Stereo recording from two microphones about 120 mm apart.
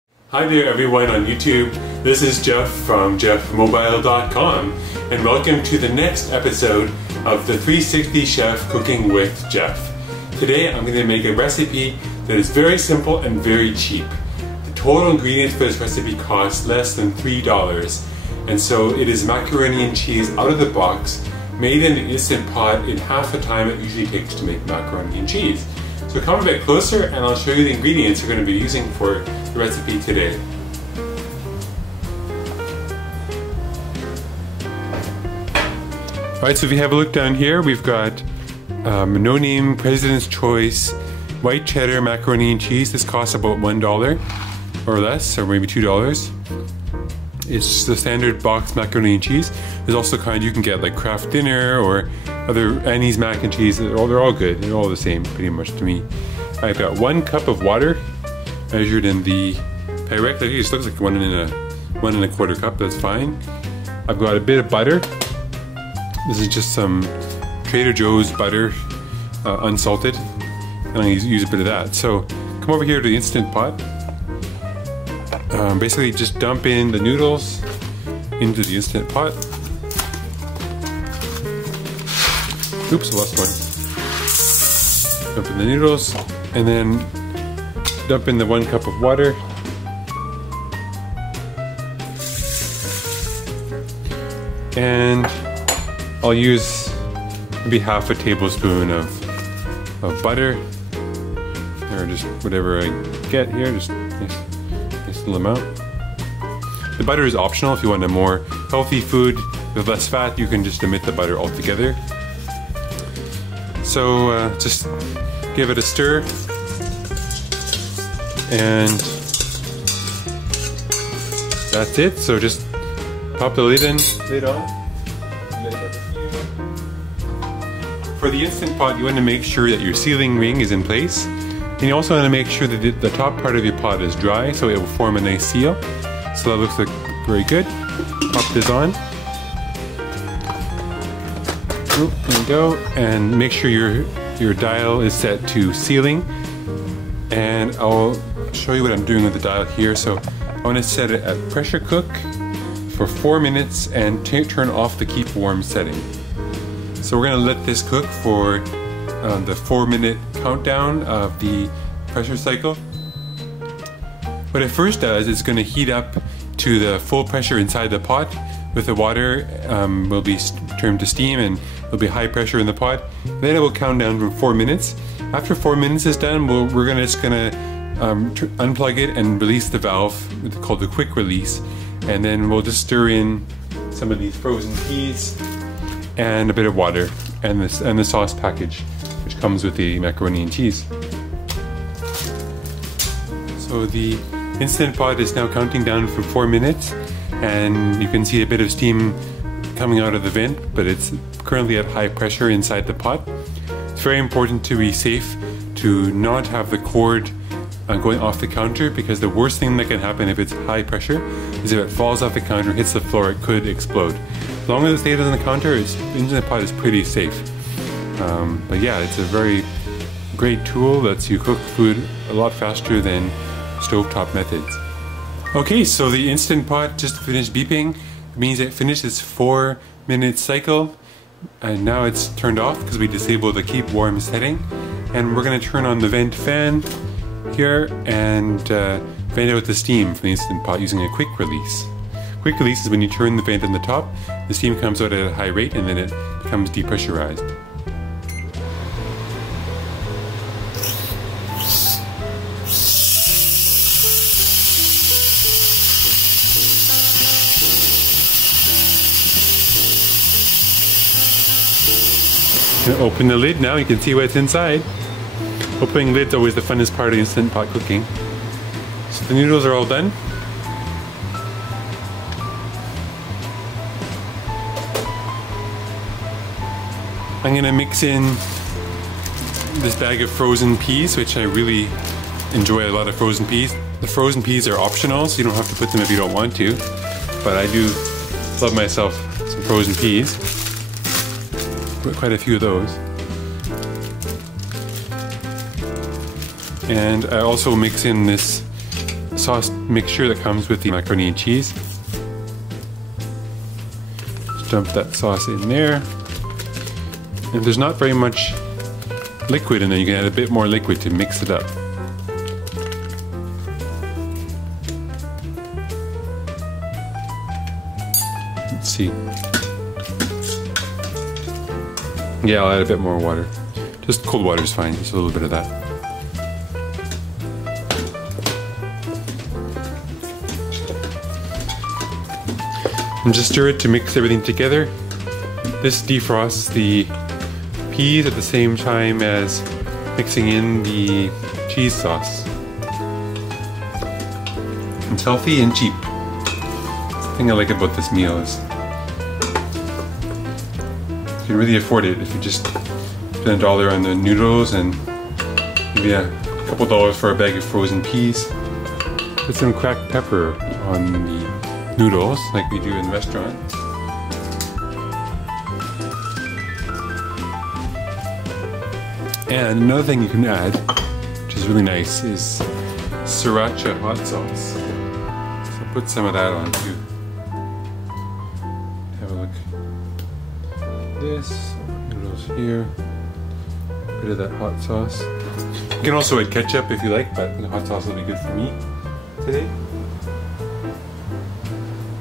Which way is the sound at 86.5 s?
30° right (ahead or behind).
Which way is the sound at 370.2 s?
15° right (ahead or behind).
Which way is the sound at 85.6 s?
15° right (ahead or behind).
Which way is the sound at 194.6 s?
15° right (ahead or behind).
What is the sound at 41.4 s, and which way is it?
Speech, 30° right (ahead or behind).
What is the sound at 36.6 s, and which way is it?
Speech, 20° right (ahead or behind).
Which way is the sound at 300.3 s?
25° right (ahead or behind).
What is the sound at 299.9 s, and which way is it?
Speech, 15° right (ahead or behind).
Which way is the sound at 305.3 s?
10° right (ahead or behind).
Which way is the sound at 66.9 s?
Centre (ahead or behind).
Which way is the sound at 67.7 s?
20° right (ahead or behind).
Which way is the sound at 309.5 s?
20° right (ahead or behind).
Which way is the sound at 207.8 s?
25° right (ahead or behind).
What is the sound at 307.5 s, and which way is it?
Speech, 10° right (ahead or behind).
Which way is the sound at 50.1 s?
35° right (ahead or behind).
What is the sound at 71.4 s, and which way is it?
Speech, 30° right (ahead or behind).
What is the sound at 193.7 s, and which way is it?
Music, 35° right (ahead or behind).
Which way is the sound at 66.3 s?
10° right (ahead or behind).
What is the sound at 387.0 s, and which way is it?
Speech, 30° right (ahead or behind).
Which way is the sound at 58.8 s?
15° right (ahead or behind).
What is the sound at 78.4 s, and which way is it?
Speech, 30° right (ahead or behind).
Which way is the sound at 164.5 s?
30° right (ahead or behind).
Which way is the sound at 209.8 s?
30° right (ahead or behind).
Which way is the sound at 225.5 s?
35° right (ahead or behind).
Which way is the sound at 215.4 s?
30° right (ahead or behind).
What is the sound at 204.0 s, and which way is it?
Speech, 15° right (ahead or behind).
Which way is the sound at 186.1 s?
15° right (ahead or behind).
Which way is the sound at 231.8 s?
30° right (ahead or behind).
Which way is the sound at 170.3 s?
20° right (ahead or behind).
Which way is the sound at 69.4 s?
30° right (ahead or behind).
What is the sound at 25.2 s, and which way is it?
Speech, 35° left (ahead or behind).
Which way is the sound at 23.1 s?
40° left (ahead or behind).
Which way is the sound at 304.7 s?
25° right (ahead or behind).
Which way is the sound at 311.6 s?
Centre (ahead or behind).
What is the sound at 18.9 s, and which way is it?
Speech, 35° left (ahead or behind).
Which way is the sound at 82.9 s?
20° right (ahead or behind).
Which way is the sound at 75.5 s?
35° right (ahead or behind).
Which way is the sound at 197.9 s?
15° right (ahead or behind).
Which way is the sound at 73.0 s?
35° right (ahead or behind).